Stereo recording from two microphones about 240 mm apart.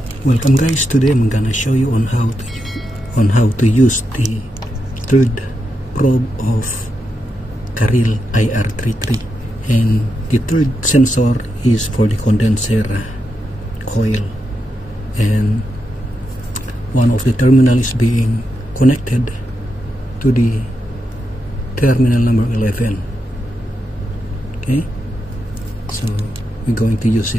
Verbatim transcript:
Welcome guys, today I'm gonna show you on how to on how to use the third probe of Caril I R thirty-three, and the third sensor is for the condenser coil, and one of the terminal is being connected to the terminal number eleven. Okay, so we're going to use it.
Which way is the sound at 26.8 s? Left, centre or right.
Left.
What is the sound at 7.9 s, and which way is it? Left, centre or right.
A man's voice, left.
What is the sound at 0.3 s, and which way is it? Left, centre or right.
A man's voice, left.